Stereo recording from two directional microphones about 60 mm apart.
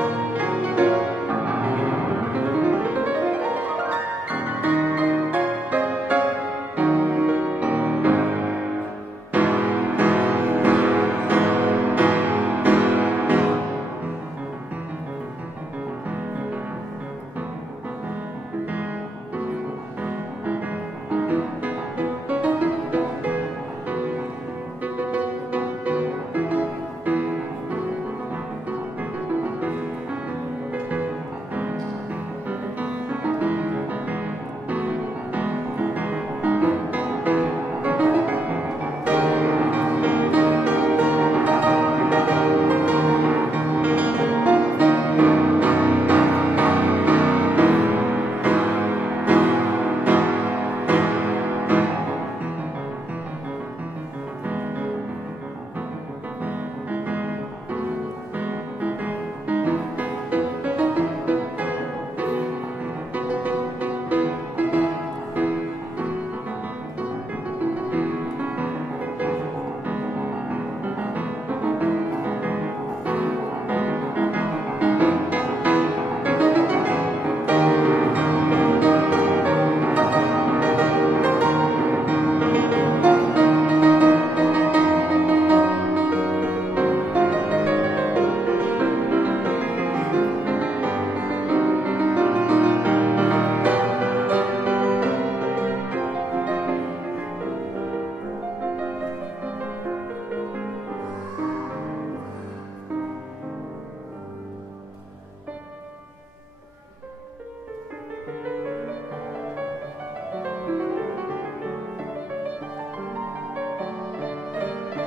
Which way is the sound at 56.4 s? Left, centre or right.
Right.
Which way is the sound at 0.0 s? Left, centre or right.
Right.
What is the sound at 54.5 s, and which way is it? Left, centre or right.
Music, right.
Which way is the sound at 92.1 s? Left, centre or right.
Right.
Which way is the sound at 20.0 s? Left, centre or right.
Right.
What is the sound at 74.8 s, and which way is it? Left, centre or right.
Music, right.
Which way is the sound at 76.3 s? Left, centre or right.
Right.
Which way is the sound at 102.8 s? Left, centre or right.
Right.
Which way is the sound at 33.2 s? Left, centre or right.
Right.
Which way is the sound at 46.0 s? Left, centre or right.
Right.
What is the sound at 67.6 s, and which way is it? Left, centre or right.
Music, right.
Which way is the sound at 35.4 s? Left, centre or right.
Right.